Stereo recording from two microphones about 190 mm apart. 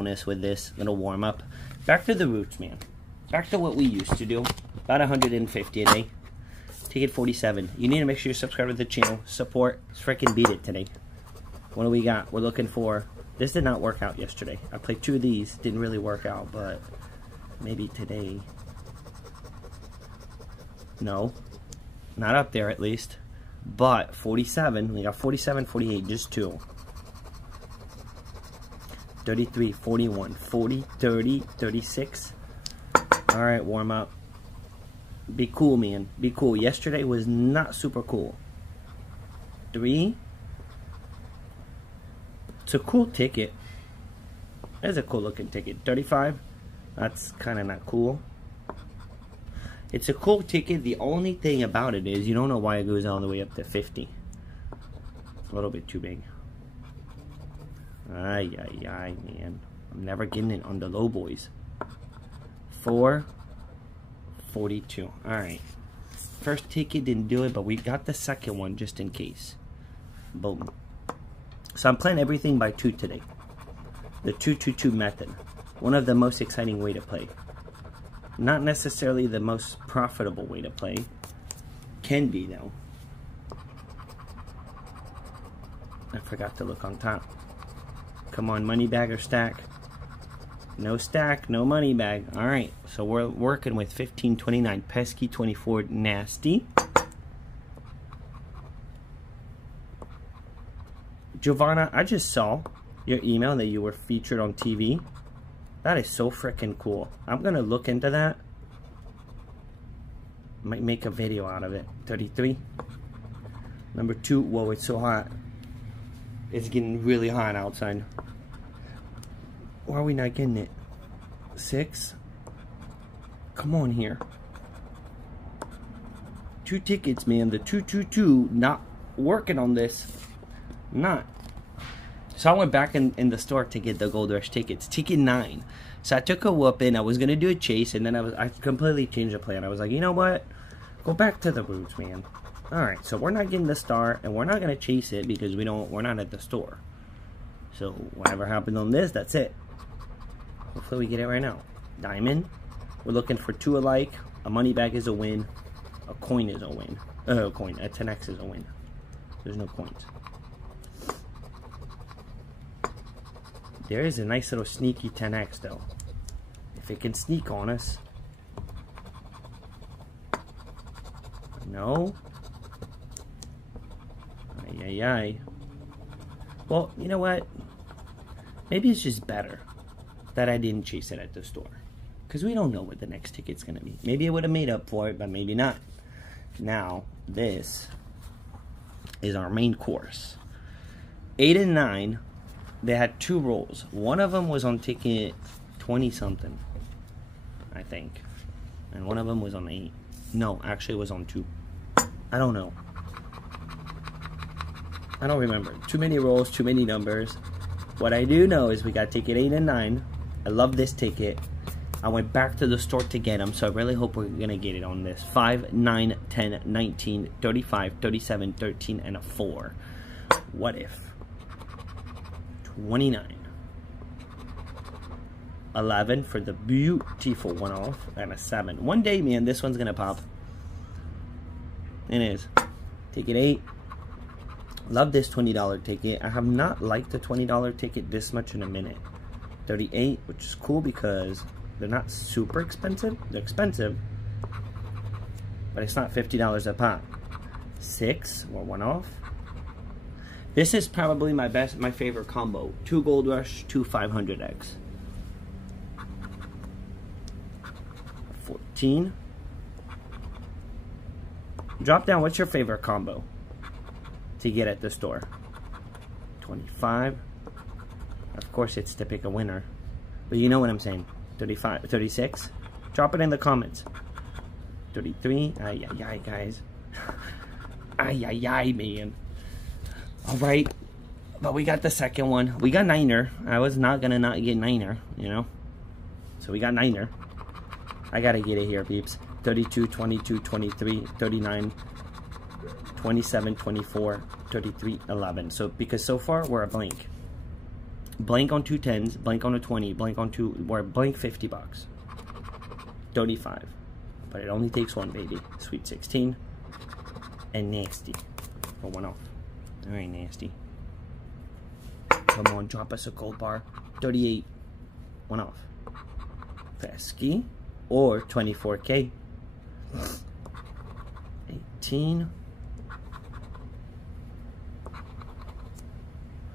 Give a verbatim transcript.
with this little warm-up. Back to the roots, man. Back to what we used to do. About one hundred fifty a day. Ticket forty-seven. You need to make sure you subscribe to the channel. Support. Let's freaking beat it today. What do we got? We're looking for... This did not work out yesterday. I played two of these. Didn't really work out, but maybe today. No. Not up there, at least. But forty-seven. We got forty-seven, forty-eight. Just two. thirty-three, forty-one, forty, thirty, thirty-six. Alright, warm up. Be cool, man. Be cool. Yesterday was not super cool. Three. It's a cool ticket. It's a cool looking ticket. thirty-five. That's kind of not cool. It's a cool ticket. The only thing about it is you don't know why it goes all the way up to fifty. It's a little bit too big. Ay, ay, ay, man. I'm never getting it on the low boys. four forty-two. Alright. First ticket didn't do it, but we got the second one just in case. Boom. So I'm playing everything by two today. The two two two method. One of the most exciting way to play. Not necessarily the most profitable way to play. Can be, though. I forgot to look on top. Come on, money bag or stack? No stack, no money bag. Alright, so we're working with fifteen twenty-nine. Pesky twenty-four, nasty. Giovanna, I just saw your email that you were featured on T V. That is so freaking cool. I'm going to look into that. Might make a video out of it. thirty-three. Number two, whoa, it's so hot. It's getting really hot outside. Why are we not getting it? Six. Come on here. Two tickets, man. The two two two. Not working on this. Not. So I went back in, in the store to get the Gold Rush tickets. Ticket nine. So I took a whooping. I was going to do a chase. And then I was I completely changed the plan. I was like, you know what? Go back to the roots, man. Alright, so we're not getting the star, and we're not going to chase it because we don't, we're not at the store. So, whatever happened on this, that's it. Hopefully we get it right now. Diamond. We're looking for two alike. A money bag is a win. A coin is a win. Uh, a coin. A ten X is a win. There's no coins. There is a nice little sneaky ten X, though. If it can sneak on us. No. Ay, ay, ay. Well, you know what? Maybe it's just better. that I didn't chase it at the store. Because we don't know what the next ticket's going to be. Maybe it would have made up for it, but maybe not. Now, this is our main course. Eight and nine, they had two rolls. One of them was on ticket twenty something, I think. And one of them was on eight. No, actually it was on two. I don't know. I don't remember. Too many rolls, too many numbers. What I do know is we got ticket eight and nine. I love this ticket. I went back to the store to get them, so I really hope we're going to get it on this. five, nine, ten, nineteen, thirty-five, thirty-seven, thirteen, and a four. What if? twenty-nine. eleven for the beautiful one off, and a seven. One day, man, this one's going to pop. It is. Ticket eight. Love this twenty dollar ticket. I have not liked the twenty dollar ticket this much in a minute. thirty-eight, which is cool because they're not super expensive. They're expensive, but it's not fifty dollars a pop. Six, or one off. This is probably my best, my favorite combo. Two Gold Rush, two five hundred X. fourteen. Drop down, what's your favorite combo to get at the store? twenty-five. Of course, it's to pick a winner. But you know what I'm saying. thirty-five, thirty-six. Drop it in the comments. thirty-three. Ay, ay, ay, guys. Ay, ay, ay, man. Alright. But we got the second one. We got Niner. I was not going to not get Niner, you know. So we got Niner. I got to get it here, peeps. thirty-two, twenty-two, twenty-three, thirty-nine, twenty-seven, twenty-four, thirty-three, eleven. So, because so far, we're a blank. Blank on two tens, blank on a twenty, blank on two, we're blank fifty bucks. thirty-five. But it only takes one, baby. Sweet sixteen. And nasty. For one off. Alright, nasty. Come on, drop us a gold bar. thirty-eight. One off. Pesky. Or twenty-four K. eighteen.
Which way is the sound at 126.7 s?
10° left (ahead or behind).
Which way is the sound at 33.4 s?
15° left (ahead or behind).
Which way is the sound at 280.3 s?
Centre (ahead or behind).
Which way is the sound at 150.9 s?
15° left (ahead or behind).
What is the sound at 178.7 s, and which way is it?
Speech, 10° left (ahead or behind).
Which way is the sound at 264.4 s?
15° left (ahead or behind).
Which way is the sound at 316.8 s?
15° left (ahead or behind).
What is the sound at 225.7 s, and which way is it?
Speech, 10° left (ahead or behind).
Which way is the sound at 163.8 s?
10° left (ahead or behind).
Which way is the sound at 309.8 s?
Centre (ahead or behind).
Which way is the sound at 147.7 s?
5° left (ahead or behind).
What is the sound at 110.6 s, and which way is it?
Speech, 15° left (ahead or behind).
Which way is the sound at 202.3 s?
15° left (ahead or behind).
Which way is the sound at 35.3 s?
15° left (ahead or behind).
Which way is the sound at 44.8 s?
10° left (ahead or behind).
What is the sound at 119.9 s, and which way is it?
Speech, 15° left (ahead or behind).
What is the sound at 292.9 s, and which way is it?
Speech, 15° left (ahead or behind).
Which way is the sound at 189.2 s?
Centre (ahead or behind).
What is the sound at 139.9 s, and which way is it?
Speech, 15° left (ahead or behind).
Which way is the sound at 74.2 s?
15° left (ahead or behind).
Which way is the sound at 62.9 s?
10° left (ahead or behind).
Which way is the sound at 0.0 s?
Centre (ahead or behind).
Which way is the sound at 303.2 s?
15° left (ahead or behind).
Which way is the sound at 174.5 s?
10° left (ahead or behind).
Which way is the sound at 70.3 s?
10° left (ahead or behind).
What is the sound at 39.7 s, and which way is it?
Speech, 10° left (ahead or behind).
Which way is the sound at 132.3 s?
5° right (ahead or behind).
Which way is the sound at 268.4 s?
10° left (ahead or behind).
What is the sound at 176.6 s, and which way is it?
Speech, 10° left (ahead or behind).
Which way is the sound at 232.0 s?
Centre (ahead or behind).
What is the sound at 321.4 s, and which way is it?
Speech, 15° left (ahead or behind).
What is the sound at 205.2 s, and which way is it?
Speech, 15° left (ahead or behind).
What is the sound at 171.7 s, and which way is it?
Speech, 10° left (ahead or behind).